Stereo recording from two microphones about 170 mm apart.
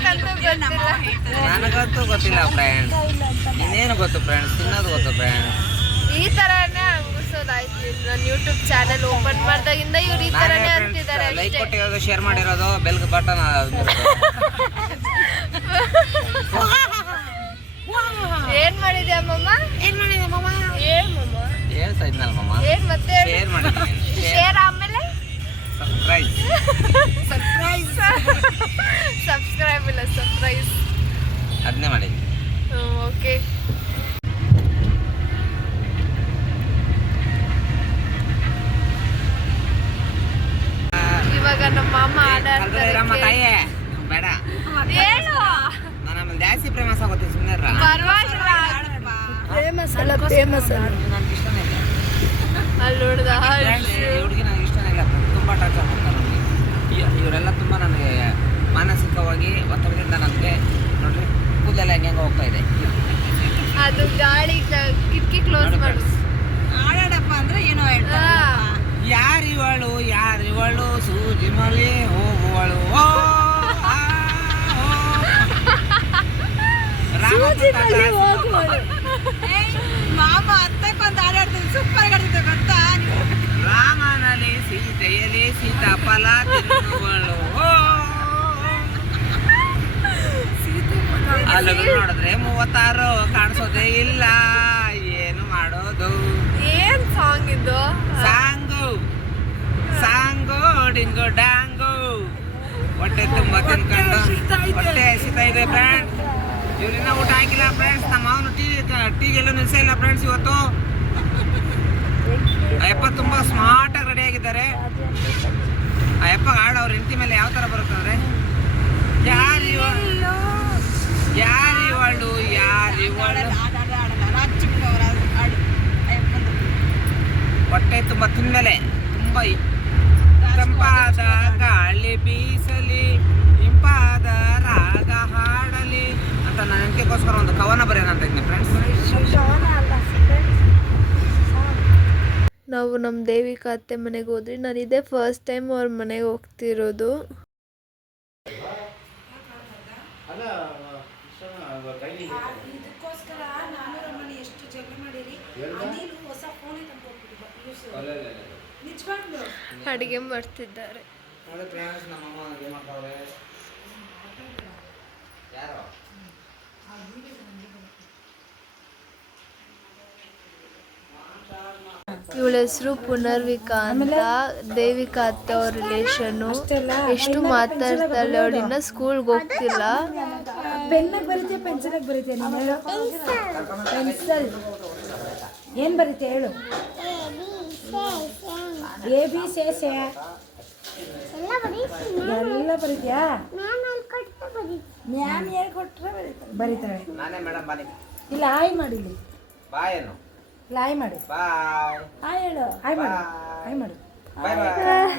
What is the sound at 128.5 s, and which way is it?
Speech, 35° left (ahead or behind).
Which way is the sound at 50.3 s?
75° left (ahead or behind).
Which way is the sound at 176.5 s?
25° left (ahead or behind).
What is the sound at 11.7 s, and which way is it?
Speech, 35° left (ahead or behind).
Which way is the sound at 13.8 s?
5° right (ahead or behind).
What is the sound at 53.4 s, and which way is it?
Speech, 5° right (ahead or behind).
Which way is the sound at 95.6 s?
30° left (ahead or behind).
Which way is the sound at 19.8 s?
30° left (ahead or behind).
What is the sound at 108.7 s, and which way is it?
Speech, 35° left (ahead or behind).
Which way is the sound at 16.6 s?
35° left (ahead or behind).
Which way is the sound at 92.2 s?
30° left (ahead or behind).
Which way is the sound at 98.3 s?
25° left (ahead or behind).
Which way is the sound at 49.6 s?
70° left (ahead or behind).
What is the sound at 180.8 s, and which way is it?
A woman's voice, 25° left (ahead or behind).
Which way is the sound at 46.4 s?
30° left (ahead or behind).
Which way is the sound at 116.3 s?
35° left (ahead or behind).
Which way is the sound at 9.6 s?
5° right (ahead or behind).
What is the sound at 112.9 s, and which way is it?
Speech, 35° left (ahead or behind).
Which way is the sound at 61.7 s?
30° left (ahead or behind).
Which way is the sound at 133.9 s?
30° left (ahead or behind).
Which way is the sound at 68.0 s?
10° right (ahead or behind).